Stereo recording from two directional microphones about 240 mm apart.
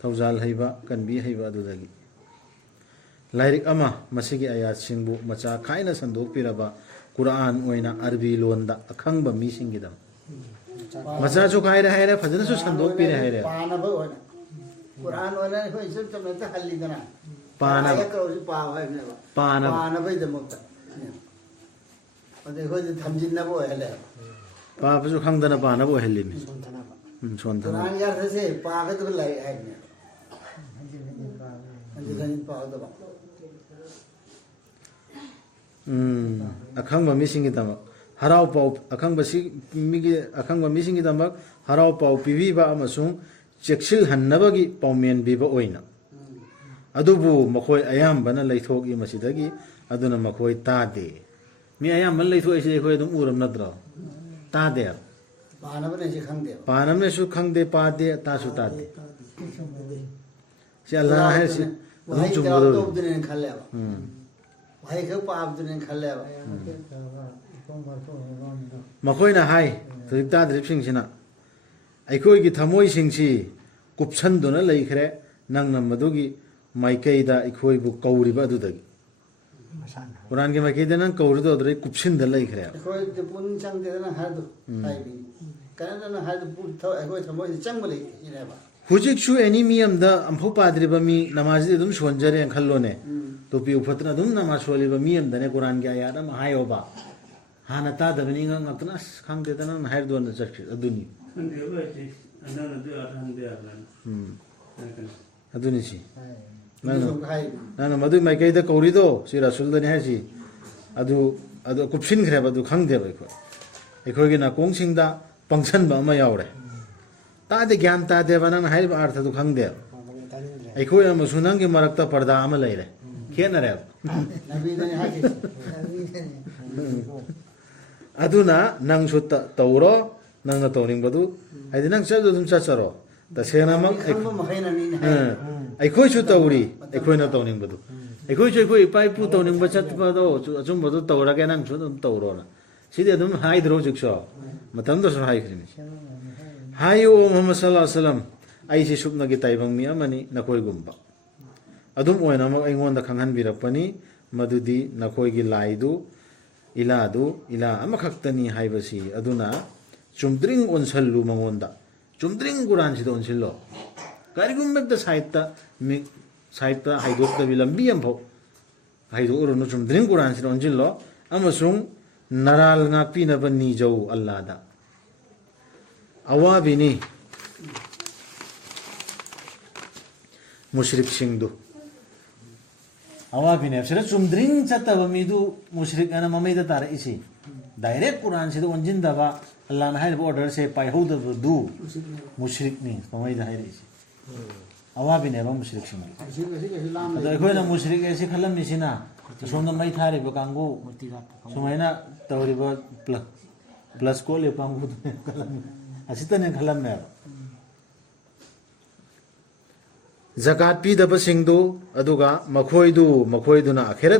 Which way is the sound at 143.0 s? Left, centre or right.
Left.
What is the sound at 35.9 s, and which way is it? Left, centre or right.
A man's voice, left.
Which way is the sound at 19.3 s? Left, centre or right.
Left.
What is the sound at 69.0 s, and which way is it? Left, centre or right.
A man's voice, left.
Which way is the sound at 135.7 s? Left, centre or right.
Left.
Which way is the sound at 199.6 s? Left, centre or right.
Left.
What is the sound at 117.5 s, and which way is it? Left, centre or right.
A man's voice, left.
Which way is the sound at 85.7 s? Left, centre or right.
Centre.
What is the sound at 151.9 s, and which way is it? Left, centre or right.
Speech, left.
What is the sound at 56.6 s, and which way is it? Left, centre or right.
A man's voice, left.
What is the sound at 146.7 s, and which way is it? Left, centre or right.
Speech, left.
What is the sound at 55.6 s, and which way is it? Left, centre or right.
A man's voice, centre.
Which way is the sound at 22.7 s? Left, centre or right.
Centre.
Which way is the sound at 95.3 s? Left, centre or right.
Left.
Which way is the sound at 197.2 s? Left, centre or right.
Left.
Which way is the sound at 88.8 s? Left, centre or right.
Left.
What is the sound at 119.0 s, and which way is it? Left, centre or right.
A man's voice, left.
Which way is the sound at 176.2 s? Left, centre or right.
Left.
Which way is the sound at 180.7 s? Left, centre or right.
Left.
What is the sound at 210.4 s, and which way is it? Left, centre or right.
A man's voice, left.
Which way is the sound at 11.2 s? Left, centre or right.
Left.